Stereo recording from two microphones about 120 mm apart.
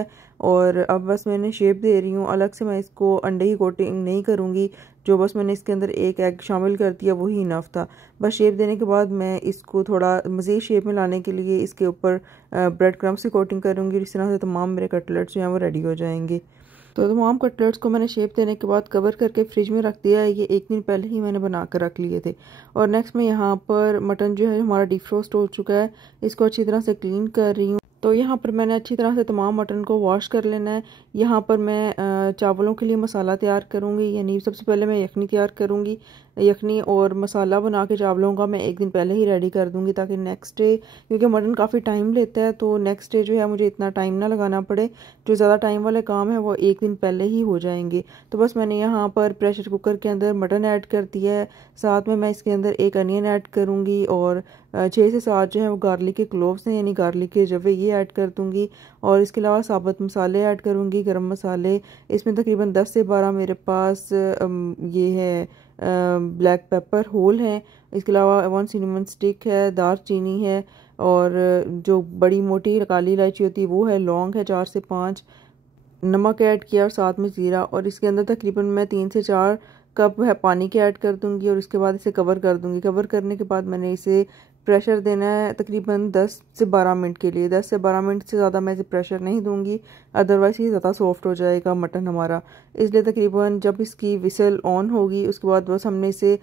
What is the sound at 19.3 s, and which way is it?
Speech, 35° right (ahead or behind).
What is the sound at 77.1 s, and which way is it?
Speech, 35° right (ahead or behind).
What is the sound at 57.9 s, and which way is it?
A woman's voice, 25° right (ahead or behind).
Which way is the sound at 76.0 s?
25° right (ahead or behind).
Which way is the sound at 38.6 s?
35° right (ahead or behind).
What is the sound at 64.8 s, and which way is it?
Speech, 30° right (ahead or behind).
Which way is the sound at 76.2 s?
40° right (ahead or behind).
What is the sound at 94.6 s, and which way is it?
Speech, 20° right (ahead or behind).